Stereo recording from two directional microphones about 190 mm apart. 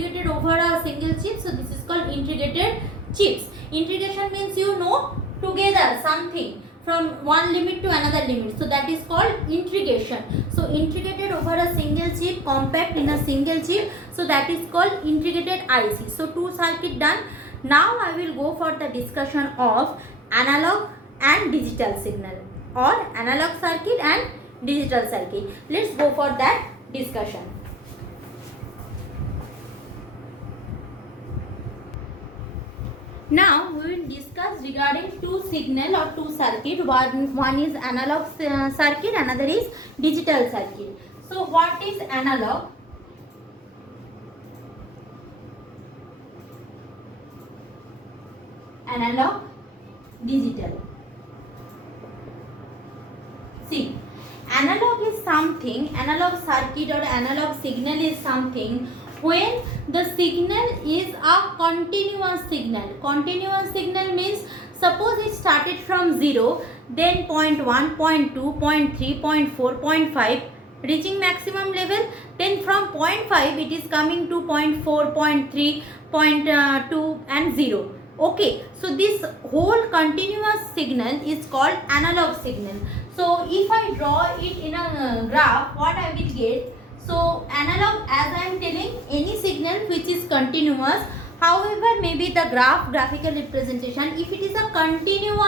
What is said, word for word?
integrated over a single chip, so this is called integrated chips. Integration means you know together something from one limit to another limit, so that is called integration. So integrated over a single chip, compact in a single chip, so that is called integrated I C. So two circuit done. Now I will go for the discussion of analog and digital signal, or analog circuit and digital circuit. Let's go for that discussion. Now we will discuss regarding two signal or two circuit. One, one is analog uh, circuit, another is digital circuit. So what is analog? Analog, digital. See, analog is something, analog circuit or analog signal is something when the signal is a continuous signal. Continuous signal means suppose it started from zero, then zero point one, zero point two, zero point three, zero point four, zero point five, reaching maximum level, then from zero point five it is coming to zero point four, zero point three, zero point two and zero. Okay, so this whole continuous signal is called analog signal. So if I draw it in a uh, graph, what I will get? So analog, as I am telling, any signal which is continuous, however maybe the graph, graphical representation, if it is a continuous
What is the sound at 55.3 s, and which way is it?
A woman's voice, 10° left (ahead or behind).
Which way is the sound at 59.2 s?
25° right (ahead or behind).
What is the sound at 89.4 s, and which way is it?
A woman's voice, 25° left (ahead or behind).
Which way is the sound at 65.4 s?
10° right (ahead or behind).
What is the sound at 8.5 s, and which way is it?
A woman's voice, 25° right (ahead or behind).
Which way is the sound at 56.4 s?
20° right (ahead or behind).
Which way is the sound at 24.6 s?
10° right (ahead or behind).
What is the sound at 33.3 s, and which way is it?
A woman's voice, 45° left (ahead or behind).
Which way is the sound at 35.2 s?
50° left (ahead or behind).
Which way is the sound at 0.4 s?
25° right (ahead or behind).